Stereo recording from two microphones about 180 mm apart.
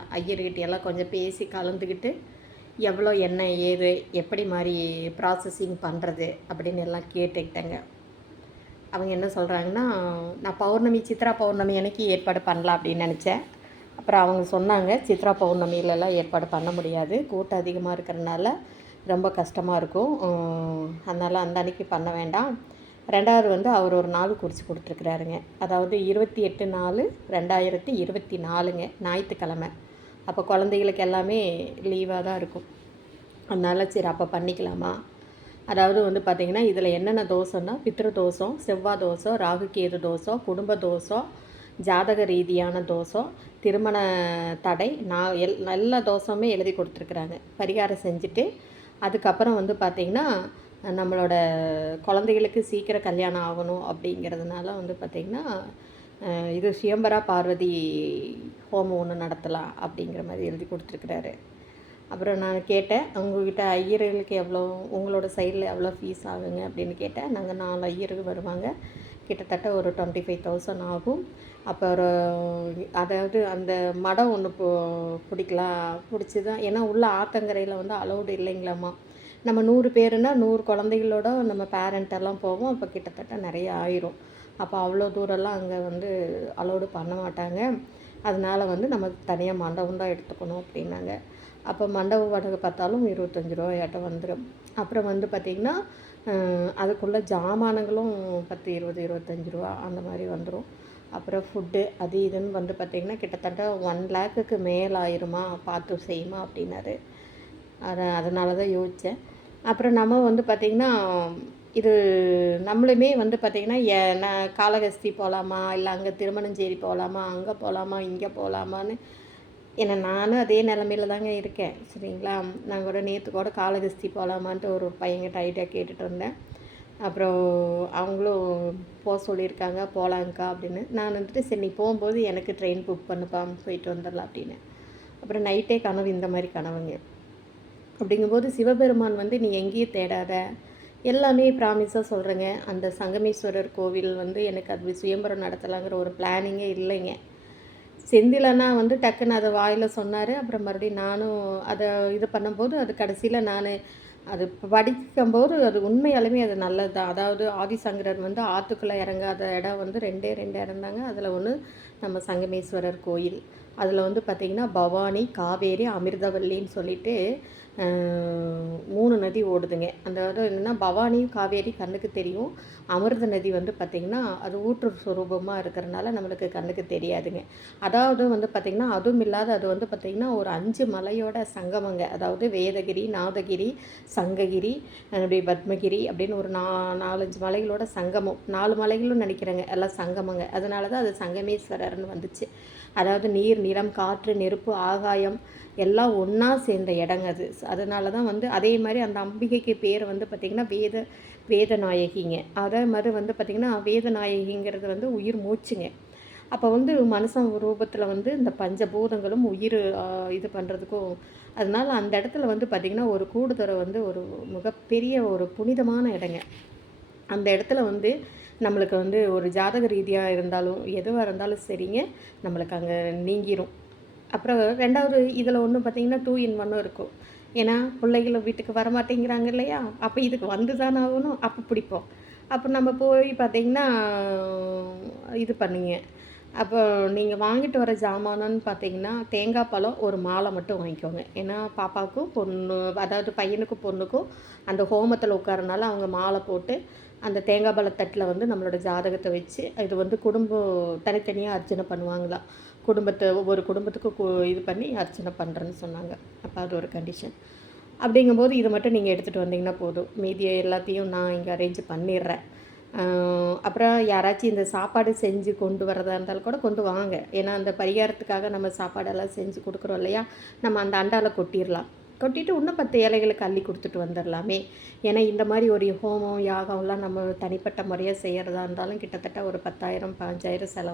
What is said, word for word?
ஐயர்கிட்டையெல்லாம் கொஞ்சம் பேசி கலந்துக்கிட்டு எவ்வளோ என்ன ஏது எப்படி மாதிரி ப்ராசஸிங் பண்ணுறது அப்படின்னு எல்லாம் கேட்டுக்கிட்டேங்க. அவங்க என்ன சொல்கிறாங்கன்னா, நான் பௌர்ணமி சித்ரா பௌர்ணமி எனக்கு ஏற்பாடு பண்ணலாம் அப்படின்னு நினச்சேன். அப்புறம் அவங்க சொன்னாங்க, சித்ரா பௌர்ணமியிலலாம் ஏற்பாடு பண்ண முடியாது, கூட்டம் அதிகமாக இருக்கிறதுனால ரொம்ப கஷ்டமாக இருக்கும், அதனால் அந்த அன்றைக்கி பண்ண வேண்டாம். ரெண்டாவது வந்து அவர் ஒரு நாள் குறித்து கொடுத்துருக்குறாருங்க. அதாவது இருபத்தி எட்டு நாலு ரெண்டாயிரத்தி இருபத்தி நாலுங்க ஞாயிற்றுக்கிழமை. அப்போ குழந்தைகளுக்கு எல்லாமே லீவாக தான் இருக்கும். அதனால் சரி அப்போ பண்ணிக்கலாமா. அதாவது வந்து பார்த்திங்கன்னா இதில் என்னென்ன தோசைன்னா, பித்ரு தோசம், செவ்வாய் தோசம், ராகு கேது தோசம், குடும்ப தோசம், ஜாதக ரீதியான தோசம், திருமண தடை, நான் எல் எல்லா தோசமே எழுதி கொடுத்துருக்குறாங்க. பரிகாரம் செஞ்சுட்டு அதுக்கப்புறம் வந்து பார்த்திங்கன்னா நம்மளோட குழந்தைகளுக்கு சீக்கிரம் கல்யாணம் ஆகணும் அப்படிங்கிறதுனால வந்து பார்த்திங்கன்னா இது சுயம்பரா பார்வதி ஹோமம் ஒன்று நடத்தலாம் அப்படிங்கிற மாதிரி எழுதி கொடுத்துருக்குறாரு. அப்புறம் நான் கேட்டேன், உங்கள்கிட்ட ஐயர்களுக்கு எவ்வளோ, உங்களோட சைடில் எவ்வளோ ஃபீஸ் ஆகுங்க அப்படின்னு கேட்டேன். நாங்கள் நாலு ஐயருக்கு வருவாங்க, கிட்டத்தட்ட ஒரு டுவெண்ட்டி ஃபைவ் தௌசண்ட் ஆகும். அப்புறம் அதாவது அந்த மடம் ஒன்று பிடிக்கலாம் பிடிச்சி தான், ஏன்னா உள்ள ஆத்தங்கரையில் வந்து அலௌடு இல்லைங்களாம்மா. நம்ம நூறு பேருன்னா நூறு குழந்தைகளோட நம்ம பேரண்ட்டெல்லாம் போவோம், அப்போ கிட்டத்தட்ட நிறைய ஆயிரும். அப்போ அவ்வளோ தூரம்லாம் அங்கே வந்து அலௌடு பண்ண மாட்டாங்க. அதனால் வந்து நம்ம தனியாக மண்டபம் தான் எடுத்துக்கணும் அப்படின்னாங்க. அப்போ மண்டப வாடகை பார்த்தாலும் இருபத்தஞ்சி ரூபாயாட்ட வந்துடும். அப்புறம் வந்து பார்த்திங்கன்னா அதுக்குள்ளே ஜாமானங்களும் பத்து இருபது இருபத்தஞ்சி ரூபா அந்த மாதிரி வந்துடும். அப்புறம் ஃபுட்டு அது இதுன்னு வந்து பார்த்திங்கன்னா கிட்டத்தட்ட ஒன் லேக்குக்கு மேலே ஆயிருமா, பார்த்து செய்யுமா அப்படின்னாரு. அதை அதனால தான் யோசித்தேன். அப்புறம் நம்ம வந்து பார்த்திங்கன்னா இது நம்மளுமே வந்து பார்த்திங்கன்னா நான் காளகஸ்தி போகலாமா, இல்லை அங்கே திருமணஞ்சேரி போகலாமா, அங்கே போகலாமா, இங்கே போகலாமான்னு, ஏன்னா நானும் அதே நிலமையில தாங்க இருக்கேன். சரிங்களா, நான் கூட நேற்று கூட காளகஸ்தி போகலாமான்ட்டு ஒரு பையன்கிட்ட ஐடியா கேட்டுட்டு இருந்தேன். அப்புறம் அவங்களும் போக சொல்லியிருக்காங்க, போகலாங்க்கா அப்படின்னு. நான் வந்துட்டு சரி நீ போகும்போது எனக்கு ட்ரெயின் புக் பண்ணுப்பா, போயிட்டு வந்துடலாம் அப்படின்னு. அப்புறம் நைட்டே கனவு இந்த மாதிரி கனவுங்க. அப்படிங்கும்போது சிவபெருமான் வந்து நீ எங்கேயும் தேடாத, எல்லாமே ப்ராமிஸாக சொல்கிறேங்க. அந்த சங்கமேஸ்வரர் கோவில் வந்து எனக்கு அது சுயம்பரம் நடத்தலாங்கிற ஒரு பிளானிங்கே இல்லைங்க. செந்திலனா வந்து டக்குன்னு அதை வாயில் சொன்னார். அப்புறம் மறுபடியும் நானும் அதை இது பண்ணும்போது அது கடைசியில் நான் அது படிக்கும்போது அது உண்மையாலுமே அது நல்லது தான். அதாவது ஆதிசங்கரர் வந்து ஆற்றுக்குள்ளே இறங்காத இடம் வந்து ரெண்டே ரெண்டு இடம் தாங்க. அதில் ஒன்று நம்ம சங்கமேஸ்வரர் கோயில், அதில் வந்து பார்த்திங்கன்னா பவானி, காவேரி, அமிர்தவல்லின்னு சொல்லிட்டு மூணு நதி ஓடுதுங்க. அந்த இடம் என்னென்னா பவானியும் காவேரி கண்ணுக்கு தெரியும், அமிர்த நதி வந்து பார்த்திங்கன்னா அது ஊற்று சுரூபமாக இருக்கிறதுனால நம்மளுக்கு கண்ணுக்கு தெரியாதுங்க. அதாவது வந்து பார்த்திங்கன்னா அதுவும் இல்லாத அது வந்து பார்த்திங்கன்னா ஒரு அஞ்சு மலையோட சங்கமங்க. அதாவது வேதகிரி, நாதகிரி, சங்ககிரி, அப்படி பத்மகிரி அப்படின்னு ஒரு நா நாலஞ்சு மலைகளோட சங்கமம். நாலு மலைகளும் நினைக்கிறேங்க எல்லாம் சங்கமங்க. அதனால தான் அது சங்கமேஸ்வரர்னு வந்துச்சு. அதாவது நீர், நிலம், காற்று, நெருப்பு, ஆகாயம் எல்லாம் ஒன்றா சேர்ந்த இடங்க அது. அதனால தான் வந்து அதே மாதிரி அந்த அம்பிகைக்கு பேர் வந்து பார்த்திங்கன்னா வேத வேதநாயகிங்க. அதே மாதிரி வந்து பார்த்திங்கன்னா வேதநாயகிங்கிறது வந்து உயிர் மூச்சுங்க. அப்போ வந்து மனுஷன் ரூபத்தில் வந்து இந்த பஞ்சபூதங்களும் உயிர் இது பண்ணுறதுக்கும், அதனால் அந்த இடத்துல வந்து பார்த்திங்கன்னா ஒரு கூடுதுறை வந்து ஒரு மிகப்பெரிய ஒரு புனிதமான இடங்க. அந்த இடத்துல வந்து நம்மளுக்கு வந்து ஒரு ஜாதக ரீதியாக இருந்தாலும் எதுவாக இருந்தாலும் சரிங்க, நம்மளுக்கு அங்கே நீங்கிரும். அப்புறம் ரெண்டாவது இதில் ஒன்று பார்த்திங்கன்னா டூ இன் ஒன்னும் இருக்கும். ஏன்னா பிள்ளைகளை வீட்டுக்கு வரமாட்டேங்கிறாங்க இல்லையா, அப்போ இதுக்கு வந்து தானே ஆகணும், அப்போ பிடிப்போம். அப்போ நம்ம போய் பார்த்திங்கன்னா இது பண்ணுங்க. அப்போ நீங்கள் வாங்கிட்டு வர ஜாமானன்னு பார்த்திங்கன்னா தேங்காய் பழம் ஒரு மாலை மட்டும் வாங்கிக்கோங்க. ஏன்னா பாப்பாவுக்கும் பொண்ணு, அதாவது பையனுக்கும் பொண்ணுக்கும் அந்த ஹோமத்தில் உட்காரனால அவங்க மாலை போட்டு அந்த தேங்காய் பழத்தட்டில் வந்து நம்மளோட ஜாதகத்தை வச்சு இது வந்து குடும்பம் தனித்தனியாக அர்ச்சனை பண்ணுவாங்களாம். குடும்பத்தை ஒவ்வொரு குடும்பத்துக்கும் இது பண்ணி அர்ச்சனை பண்ணுறேன்னு சொன்னாங்க. அப்போ அது ஒரு கண்டிஷன். அப்படிங்கும்போது இதை மட்டும் நீங்கள் எடுத்துகிட்டு வந்தீங்கன்னா போதும், மீதியை எல்லாத்தையும் நான் இங்கே அரேஞ்ச் பண்ணிடுறேன். அப்புறம் யாராச்சும் இந்த சாப்பாடு செஞ்சு கொண்டு வரதா இருந்தாலும் கூட கொண்டு வாங்க. ஏன்னா அந்த பரிகாரத்துக்காக நம்ம சாப்பாடெல்லாம் செஞ்சு கொடுக்குறோம் இல்லையா, நம்ம அந்த அண்டாவில் கொட்டிடலாம். கொட்டிட்டு இன்னும் பத்து ஏழைகளுக்கு அள்ளி கொடுத்துட்டு வந்துடலாமே. ஏன்னா இந்த மாதிரி ஒரு ஹோமம் யாகம்லாம் நம்ம தனிப்பட்ட முறையாக செய்கிறதா இருந்தாலும் கிட்டத்தட்ட ஒரு பத்தாயிரம் பாஞ்சாயிரம் செலவு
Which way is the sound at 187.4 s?
10° left (ahead or behind).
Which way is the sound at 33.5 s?
10° left (ahead or behind).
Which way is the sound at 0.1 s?
15° left (ahead or behind).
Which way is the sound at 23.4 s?
15° left (ahead or behind).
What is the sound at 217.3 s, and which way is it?
A woman's voice, 15° left (ahead or behind).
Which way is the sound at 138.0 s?
20° left (ahead or behind).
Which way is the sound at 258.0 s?
15° left (ahead or behind).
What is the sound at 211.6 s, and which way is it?
A woman's voice, 15° left (ahead or behind).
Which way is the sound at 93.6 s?
15° left (ahead or behind).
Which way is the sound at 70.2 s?
15° left (ahead or behind).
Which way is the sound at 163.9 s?
15° left (ahead or behind).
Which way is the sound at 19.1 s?
40° left (ahead or behind).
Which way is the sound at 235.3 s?
15° left (ahead or behind).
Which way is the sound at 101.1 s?
15° left (ahead or behind).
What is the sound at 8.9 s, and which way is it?
A woman's voice, 15° left (ahead or behind).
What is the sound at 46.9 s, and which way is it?
A woman's voice, 10° left (ahead or behind).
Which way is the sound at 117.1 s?
15° left (ahead or behind).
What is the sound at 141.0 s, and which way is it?
A woman's voice, 15° left (ahead or behind).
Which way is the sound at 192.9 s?
15° left (ahead or behind).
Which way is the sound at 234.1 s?
15° left (ahead or behind).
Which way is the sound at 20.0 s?
15° left (ahead or behind).